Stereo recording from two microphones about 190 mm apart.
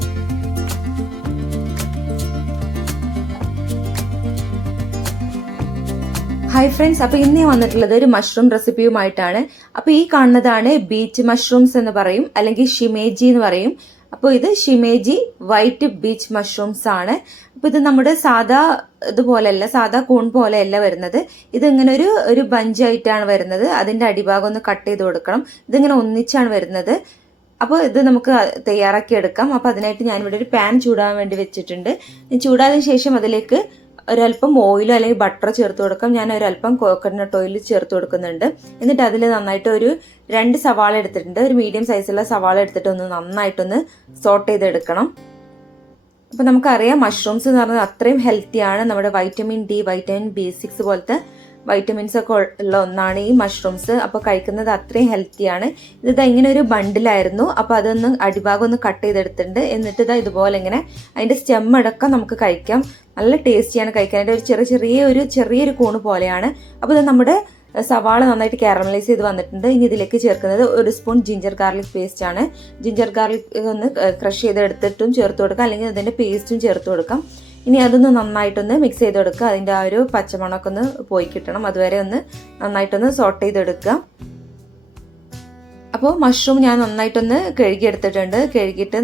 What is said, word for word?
Hi friends, അപ്പോൾ ഇന്ന് വന്നിട്ടുള്ളത് ഒരു മഷ്റൂം റെസിപ്പിയുമായിട്ടാണ്. അപ്പോൾ ഈ കാണുന്നതാണ് ബീച്ച് മഷ്റൂംസ് എന്ന് പറയും, അല്ലെങ്കിൽ ഷിമേജി എന്ന് പറയും. അപ്പോൾ ഇത് ഷിമേജി വൈറ്റ് ബീച്ച് മഷ്റൂംസ് ആണ്. അപ്പോൾ ഇത് നമ്മുടെ സാധാ ഇതുപോലെയല്ല, സാധാ കൂൺ പോലെയല്ല വരുന്നത്. ഇതിങ്ങനെ ഒരു ഒരു ബഞ്ചായിട്ടാണ് വരുന്നത്. അതിൻ്റെ അടിഭാഗം ഒന്ന് കട്ട് ചെയ്ത് കൊടുക്കണം. ഇതിങ്ങനെ ഒന്നിച്ചാണ് വരുന്നത്. അപ്പോൾ ഇത് നമുക്ക് തയ്യാറാക്കി എടുക്കാം. അപ്പോൾ അതിനായിട്ട് ഞാനിവിടെ ഒരു പാൻ ചൂടാൻ വേണ്ടി വെച്ചിട്ടുണ്ട്. ചൂടാതിന് ശേഷം അതിലേക്ക് ഒരല്പം ഓയിലോ അല്ലെങ്കിൽ ബട്ടർ ചേർത്ത് കൊടുക്കാം. ഞാൻ ഒരല്പം കോക്കനട്ട് ഓയിൽ ചേർത്ത് കൊടുക്കുന്നുണ്ട്. എന്നിട്ട് അതിൽ നന്നായിട്ട് ഒരു രണ്ട് സവാള എടുത്തിട്ടുണ്ട്. ഒരു മീഡിയം സൈസുള്ള സവാള എടുത്തിട്ട് ഒന്ന് നന്നായിട്ടൊന്ന് സോട്ട് ചെയ്തെടുക്കണം. അപ്പം നമുക്കറിയാം മഷ്റൂംസ് എന്ന് പറഞ്ഞാൽ അത്രയും ഹെൽത്തിയാണ്. നമ്മുടെ vitamin D, vitamin B six പോലത്തെ വൈറ്റമിൻസ് ഒക്കെ ഉള്ള ഒന്നാണ് ഈ മഷ്റൂംസ്. അപ്പോൾ കഴിക്കുന്നത് അത്രയും ഹെൽത്തിയാണ്. ഇത് ഇങ്ങനെ ഒരു ബണ്ടിലായിരുന്നു. അപ്പോൾ അതൊന്ന് അടിഭാഗം ഒന്ന് കട്ട് ചെയ്തെടുത്തിട്ടുണ്ട്. എന്നിട്ട് ഇതാ ഇതുപോലെ ഇങ്ങനെ അതിൻ്റെ സ്റ്റെം അടക്കം നമുക്ക് കഴിക്കാം. നല്ല ടേസ്റ്റിയാണ് കഴിക്കാനായിട്ട്. ഒരു ചെറിയ ചെറിയ ഒരു ചെറിയൊരു കൂണ് പോലെയാണ്. അപ്പോൾ ഇത് നമ്മുടെ സവാള നന്നായിട്ട് കാരമലൈസ് ചെയ്ത് വന്നിട്ടുണ്ട്. ഇനി ഇതിലേക്ക് ചേർക്കുന്നത് ഒരു സ്പൂൺ ജിഞ്ചർ ഗാർലിക് പേസ്റ്റ് ആണ്. ജിഞ്ചർ ഗാർലിക് ഒന്ന് ക്രഷ് ചെയ്തെടുത്തിട്ടും ചേർത്ത് കൊടുക്കാം, അല്ലെങ്കിൽ അതിൻ്റെ പേസ്റ്റും ചേർത്ത് കൊടുക്കാം. ഇനി അതൊന്ന് നന്നായിട്ടൊന്ന് മിക്സ് ചെയ്ത് കൊടുക്കുക. അതിൻ്റെ ആ ഒരു പച്ചമണമൊക്കെ ഒന്ന് പോയി കിട്ടണം. അതുവരെ ഒന്ന് നന്നായിട്ടൊന്ന് സോട്ട് ചെയ്തെടുക്കുക. അപ്പോൾ മഷ്റൂം ഞാൻ നന്നായിട്ടൊന്ന് കഴുകിയെടുത്തിട്ടുണ്ട്. കഴുകിയിട്ട്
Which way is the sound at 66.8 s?
15° left (ahead or behind).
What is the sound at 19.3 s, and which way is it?
A woman's voice, 10° right (ahead or behind).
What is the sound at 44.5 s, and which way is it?
A woman's voice, 15° left (ahead or behind).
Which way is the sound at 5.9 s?
Centre (ahead or behind).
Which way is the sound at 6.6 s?
15° right (ahead or behind).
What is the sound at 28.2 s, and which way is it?
Speech, 10° left (ahead or behind).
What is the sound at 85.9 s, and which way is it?
A woman's voice, centre (ahead or behind).